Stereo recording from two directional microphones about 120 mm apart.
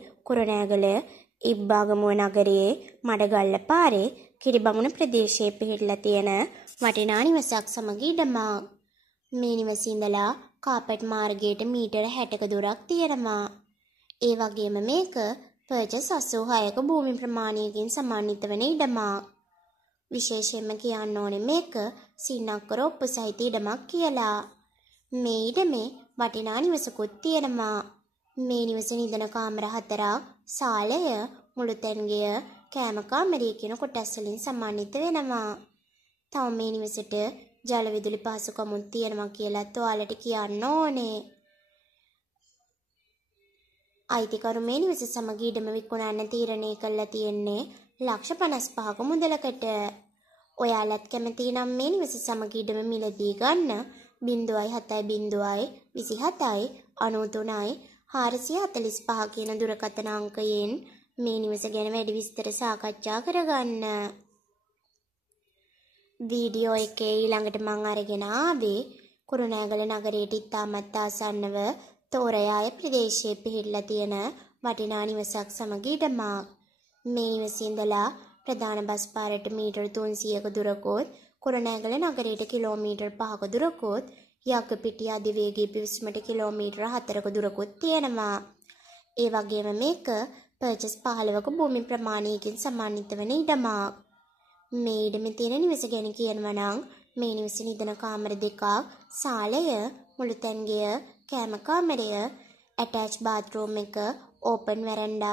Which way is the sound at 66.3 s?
25° right (ahead or behind).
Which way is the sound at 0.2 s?
15° right (ahead or behind).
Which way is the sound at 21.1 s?
20° right (ahead or behind).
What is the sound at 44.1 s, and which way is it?
A woman's voice, 30° right (ahead or behind).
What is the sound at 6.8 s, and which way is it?
A woman's voice, 40° right (ahead or behind).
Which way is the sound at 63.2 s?
15° right (ahead or behind).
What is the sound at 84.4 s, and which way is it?
A woman's voice, 25° right (ahead or behind).